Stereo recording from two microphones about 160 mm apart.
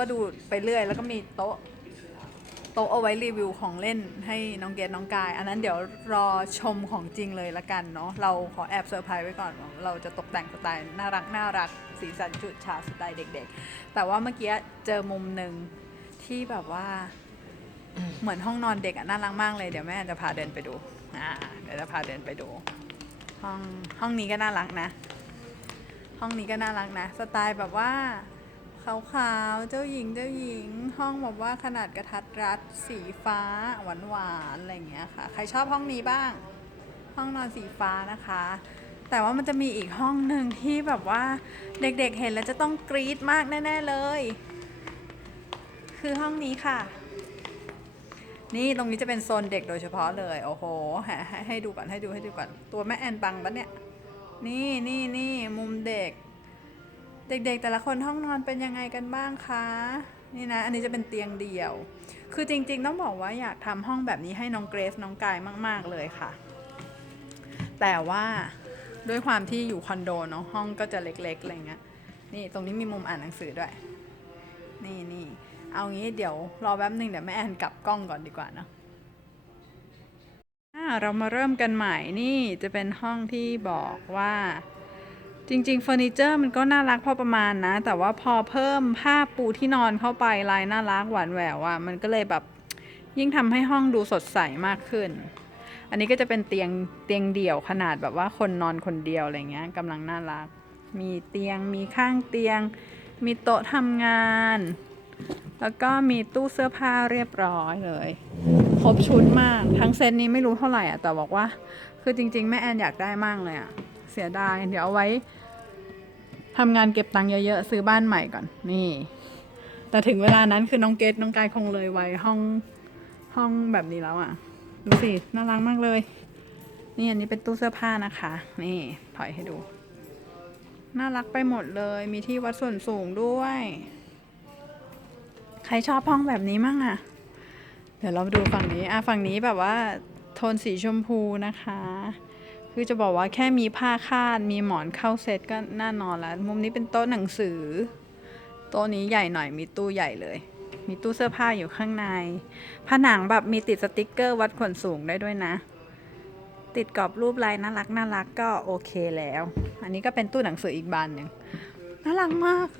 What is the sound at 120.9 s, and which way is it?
A woman's voice, 70° right (ahead or behind).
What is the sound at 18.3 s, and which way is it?
A woman's voice, 10° left (ahead or behind).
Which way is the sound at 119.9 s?
45° right (ahead or behind).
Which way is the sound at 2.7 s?
10° left (ahead or behind).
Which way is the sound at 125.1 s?
50° right (ahead or behind).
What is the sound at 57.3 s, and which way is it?
A woman's voice, 15° left (ahead or behind).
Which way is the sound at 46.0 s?
5° left (ahead or behind).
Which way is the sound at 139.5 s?
Centre (ahead or behind).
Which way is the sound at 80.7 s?
Centre (ahead or behind).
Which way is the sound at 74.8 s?
15° left (ahead or behind).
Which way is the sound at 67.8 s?
10° left (ahead or behind).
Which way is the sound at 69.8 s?
5° left (ahead or behind).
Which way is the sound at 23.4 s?
5° left (ahead or behind).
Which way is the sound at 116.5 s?
35° right (ahead or behind).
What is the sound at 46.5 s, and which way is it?
A woman's voice, 5° left (ahead or behind).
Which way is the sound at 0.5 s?
10° left (ahead or behind).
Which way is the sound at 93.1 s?
Centre (ahead or behind).